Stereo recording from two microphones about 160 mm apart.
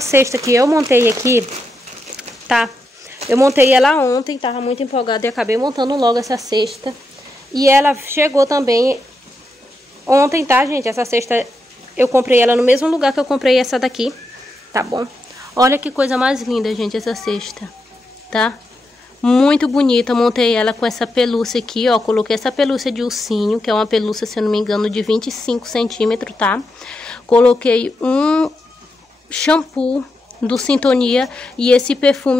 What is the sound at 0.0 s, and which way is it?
Speech, 15° right (ahead or behind).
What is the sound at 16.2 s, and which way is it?
Speech, centre (ahead or behind).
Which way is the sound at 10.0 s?
20° right (ahead or behind).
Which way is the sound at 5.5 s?
25° right (ahead or behind).